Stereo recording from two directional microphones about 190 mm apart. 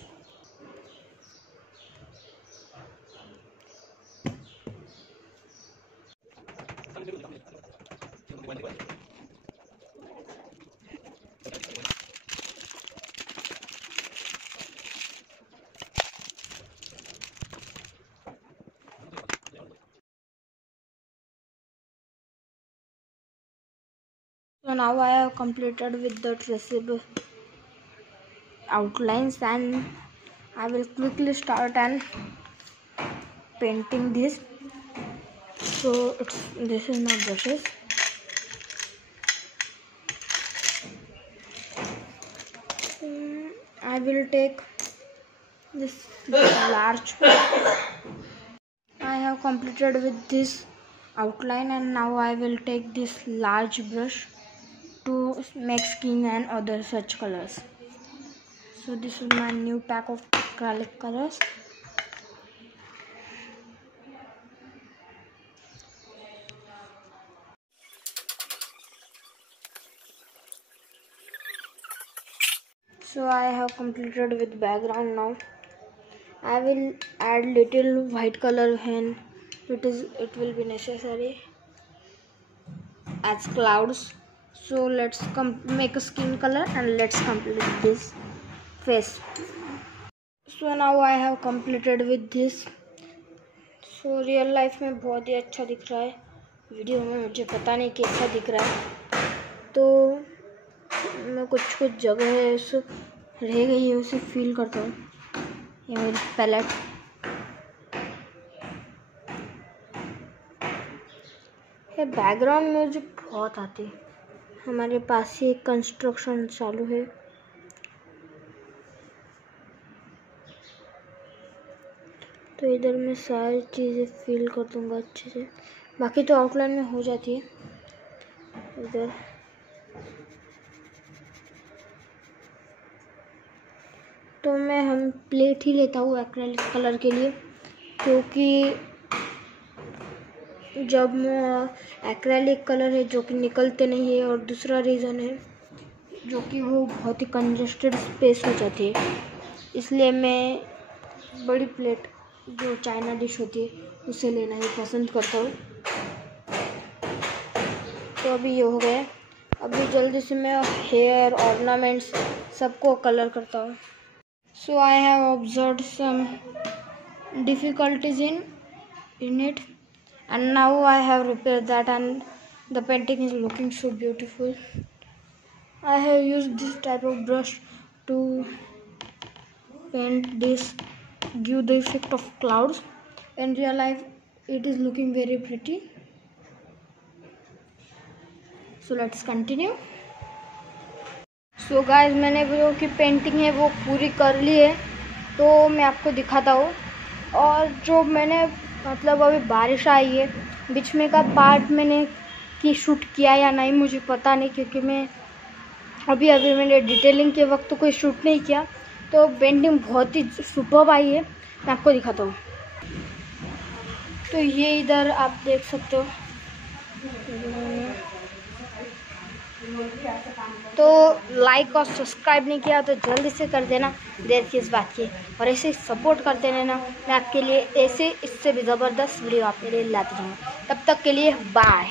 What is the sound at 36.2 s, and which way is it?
Speech, 5° right (ahead or behind).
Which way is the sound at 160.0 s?
20° right (ahead or behind).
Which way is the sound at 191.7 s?
5° left (ahead or behind).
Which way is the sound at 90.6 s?
25° right (ahead or behind).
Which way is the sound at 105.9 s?
20° right (ahead or behind).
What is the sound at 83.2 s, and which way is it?
A woman's voice, 30° right (ahead or behind).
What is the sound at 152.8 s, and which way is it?
Speech, 25° right (ahead or behind).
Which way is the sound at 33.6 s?
10° right (ahead or behind).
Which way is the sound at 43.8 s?
15° right (ahead or behind).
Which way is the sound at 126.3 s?
15° right (ahead or behind).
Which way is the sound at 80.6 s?
35° right (ahead or behind).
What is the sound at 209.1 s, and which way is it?
A woman's voice, 5° left (ahead or behind).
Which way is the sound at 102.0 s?
20° right (ahead or behind).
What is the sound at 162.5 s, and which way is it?
Speech, 20° right (ahead or behind).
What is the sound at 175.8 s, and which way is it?
Speech, 25° right (ahead or behind).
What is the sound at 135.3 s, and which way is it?
Speech, 25° right (ahead or behind).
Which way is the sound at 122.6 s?
15° right (ahead or behind).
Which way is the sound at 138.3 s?
10° right (ahead or behind).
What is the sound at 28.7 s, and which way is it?
Speech, 15° right (ahead or behind).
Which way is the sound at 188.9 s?
25° right (ahead or behind).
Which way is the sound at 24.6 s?
20° right (ahead or behind).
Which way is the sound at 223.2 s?
10° left (ahead or behind).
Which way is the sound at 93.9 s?
40° right (ahead or behind).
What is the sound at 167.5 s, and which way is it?
Speech, 20° right (ahead or behind).